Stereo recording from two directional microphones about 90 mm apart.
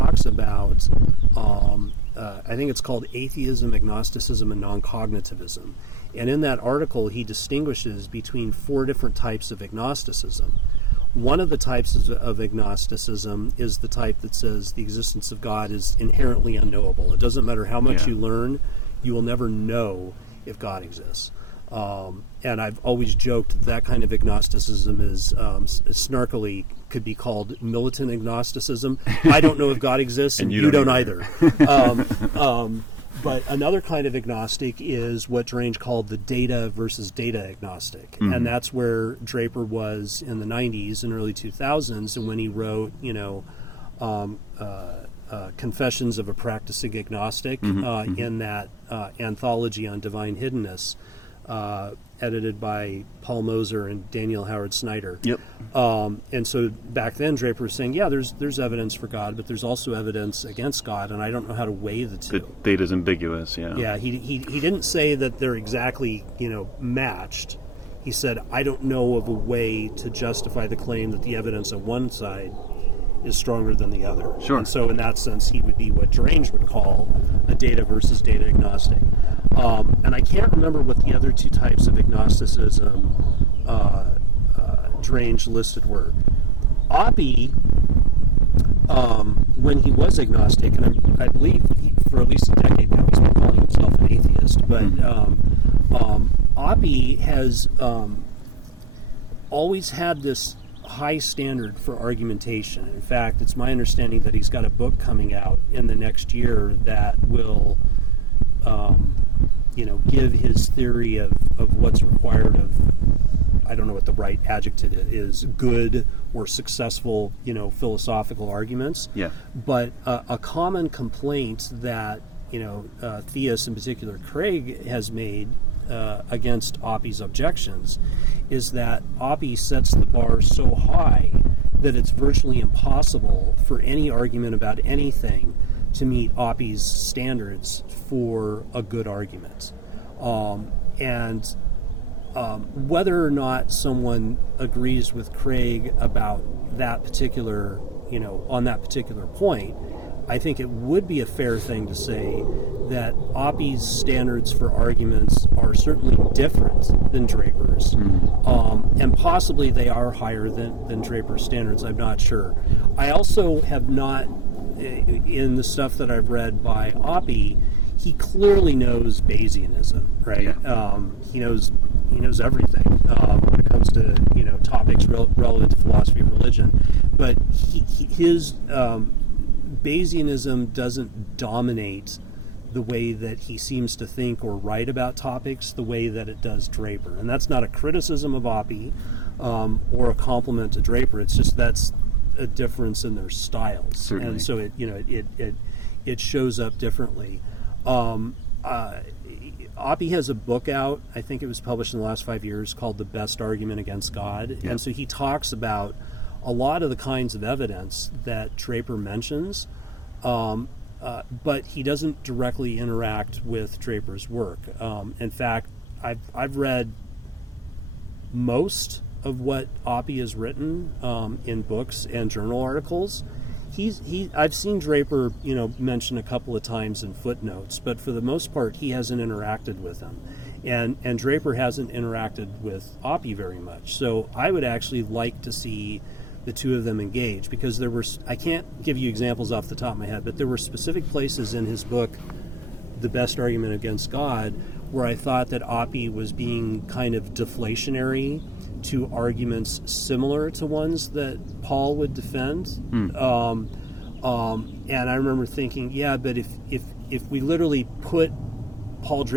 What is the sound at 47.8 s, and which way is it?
Speech, 30° right (ahead or behind).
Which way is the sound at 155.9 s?
45° right (ahead or behind).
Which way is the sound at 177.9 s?
35° right (ahead or behind).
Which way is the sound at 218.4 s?
35° right (ahead or behind).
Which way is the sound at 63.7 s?
35° right (ahead or behind).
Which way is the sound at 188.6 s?
35° right (ahead or behind).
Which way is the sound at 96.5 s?
35° right (ahead or behind).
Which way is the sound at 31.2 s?
30° left (ahead or behind).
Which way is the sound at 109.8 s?
35° right (ahead or behind).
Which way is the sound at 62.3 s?
10° left (ahead or behind).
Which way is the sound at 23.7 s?
30° right (ahead or behind).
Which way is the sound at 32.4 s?
35° right (ahead or behind).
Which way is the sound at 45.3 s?
35° right (ahead or behind).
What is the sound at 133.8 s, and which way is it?
Speech, 35° right (ahead or behind).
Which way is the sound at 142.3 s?
35° right (ahead or behind).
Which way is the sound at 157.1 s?
35° right (ahead or behind).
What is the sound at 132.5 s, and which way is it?
Speech, 35° right (ahead or behind).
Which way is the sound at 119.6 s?
35° right (ahead or behind).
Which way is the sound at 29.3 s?
30° right (ahead or behind).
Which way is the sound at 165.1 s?
40° right (ahead or behind).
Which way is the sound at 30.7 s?
30° right (ahead or behind).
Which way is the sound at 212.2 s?
30° right (ahead or behind).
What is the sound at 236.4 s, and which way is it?
Speech, 30° right (ahead or behind).